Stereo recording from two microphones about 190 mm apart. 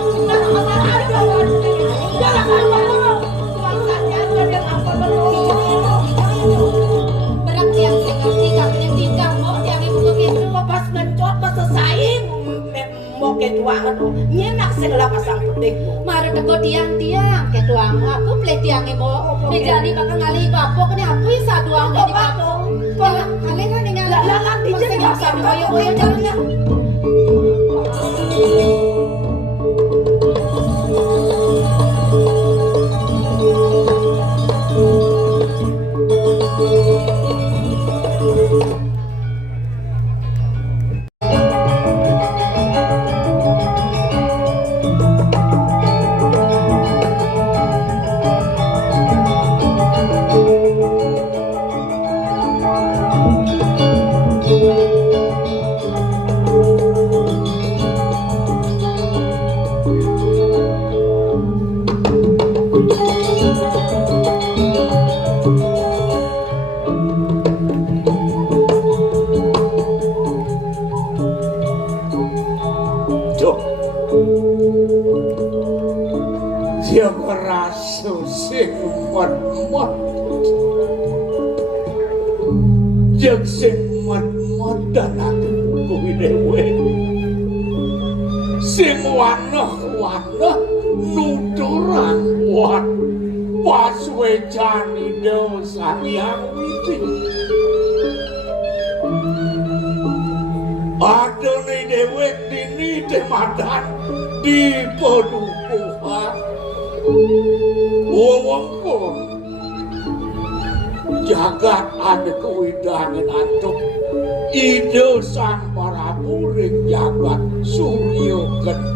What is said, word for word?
Ketuangan nyenak segala pasang putih mari teko tiang-tiang ketuang aku play tiangnya mau dijadi bakal ngali bapok ini aku yang satu ang jadi bapok kali kan tinggal lalat dijadi pasang boyo-boyo jalannya Jek sing mod-modan aku kuwi dhewe sing waneh-waneh nuturan buat paswe jani dosa yang witi adone dhewe dini temadan di pedukuhan wewengkon jagat ada kewidangan antuk ide sang para murid jagat suryo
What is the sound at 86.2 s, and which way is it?
Music, 30° right (ahead or behind).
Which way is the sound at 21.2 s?
40° right (ahead or behind).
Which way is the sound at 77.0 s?
30° right (ahead or behind).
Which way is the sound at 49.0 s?
45° right (ahead or behind).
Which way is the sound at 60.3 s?
30° right (ahead or behind).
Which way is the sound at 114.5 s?
30° right (ahead or behind).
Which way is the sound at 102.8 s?
30° right (ahead or behind).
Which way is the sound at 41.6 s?
45° right (ahead or behind).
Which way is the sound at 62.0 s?
30° right (ahead or behind).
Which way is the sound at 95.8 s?
30° right (ahead or behind).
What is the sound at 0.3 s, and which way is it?
Music, 35° right (ahead or behind).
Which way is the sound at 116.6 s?
30° right (ahead or behind).